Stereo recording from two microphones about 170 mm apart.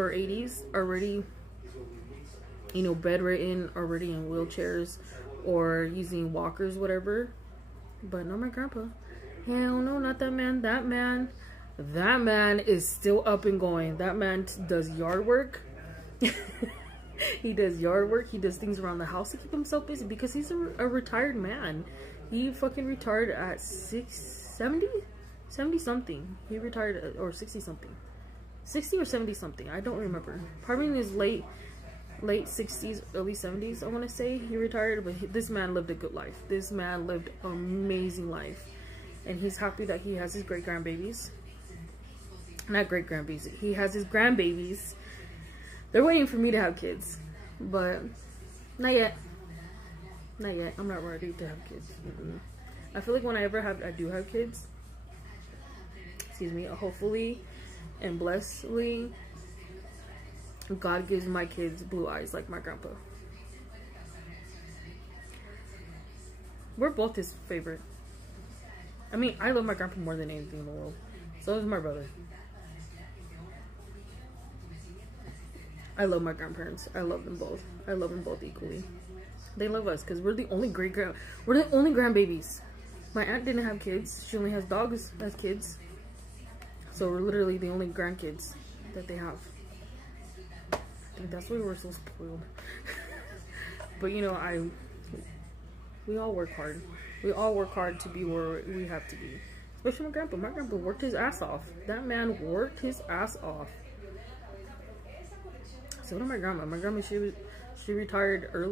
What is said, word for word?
or eighties, already, you know, bedridden, already in wheelchairs or using walkers, whatever. But not my grandpa. Hell no, not that man. That man, that man is still up and going. That man does yard work. He does yard work. He does things around the house to keep himself busy because he's a, a retired man. He fucking retired at six, seventy, seventy something. He retired at, or sixty something, sixty or seventy something. I don't remember. Probably in his late, late sixties, early seventies. I want to say he retired, but he, this man lived a good life. This man lived an amazing life, and he's happy that he has his great grandbabies. Not great grandbabies. He has his grandbabies. They're waiting for me to have kids, but not yet. Not yet. I'm not ready to have kids. Mm-mm. I feel like when I ever have, I do have kids. Excuse me. Hopefully and blessedly, God gives my kids blue eyes like my grandpa. We're both his favorite. I mean, I love my grandpa more than anything in the world. So does my brother. I love my grandparents. I love them both. I love them both equally. They love us because we're the only great grand. We're the only grandbabies. My aunt didn't have kids. She only has dogs as kids. So we're literally the only grandkids that they have. I think that's why we're so spoiled. But you know, I. We all work hard. We all work hard to be where we have to be. Especially my grandpa. My grandpa worked his ass off. That man worked his ass off. So did my grandma. My grandma, she was, she retired early.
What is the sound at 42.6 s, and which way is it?
Speech, 15° left (ahead or behind).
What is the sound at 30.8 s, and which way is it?
Speech, 15° left (ahead or behind).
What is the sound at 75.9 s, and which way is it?
Speech, 15° left (ahead or behind).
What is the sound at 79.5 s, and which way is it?
Speech, 15° left (ahead or behind).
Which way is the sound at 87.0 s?
15° left (ahead or behind).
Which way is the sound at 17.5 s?
15° left (ahead or behind).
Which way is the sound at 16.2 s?
20° left (ahead or behind).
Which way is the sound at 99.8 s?
15° left (ahead or behind).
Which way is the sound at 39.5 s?
15° left (ahead or behind).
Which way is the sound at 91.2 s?
15° left (ahead or behind).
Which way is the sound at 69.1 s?
15° left (ahead or behind).